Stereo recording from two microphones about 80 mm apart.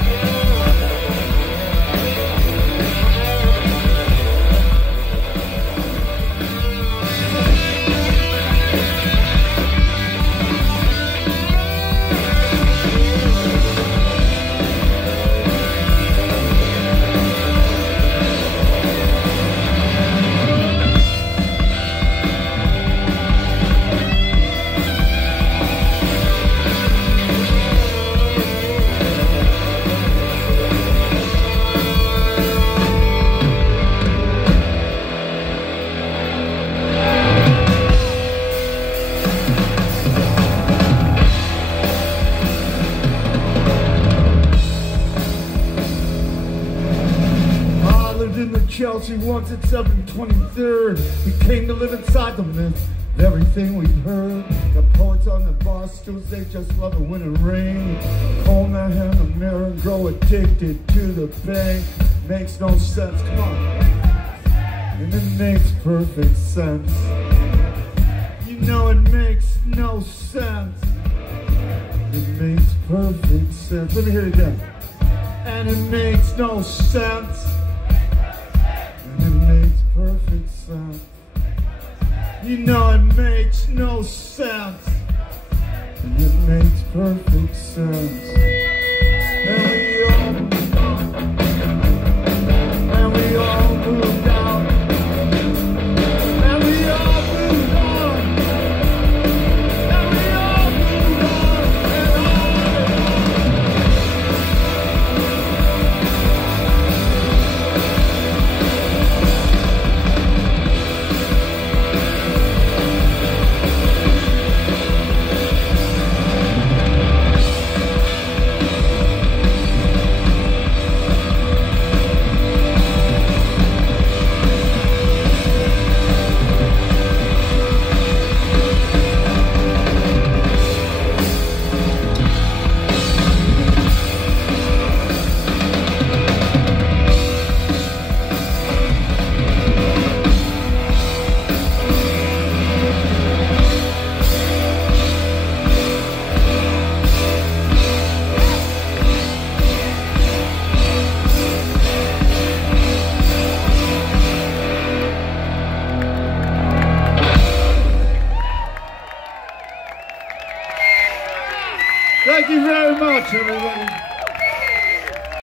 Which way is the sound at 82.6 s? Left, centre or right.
Centre.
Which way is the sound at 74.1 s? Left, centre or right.
Centre.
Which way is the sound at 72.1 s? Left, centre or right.
Centre.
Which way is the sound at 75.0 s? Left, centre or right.
Centre.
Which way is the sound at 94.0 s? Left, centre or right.
Centre.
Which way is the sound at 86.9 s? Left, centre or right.
Left.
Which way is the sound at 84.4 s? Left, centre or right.
Centre.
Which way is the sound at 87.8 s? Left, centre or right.
Centre.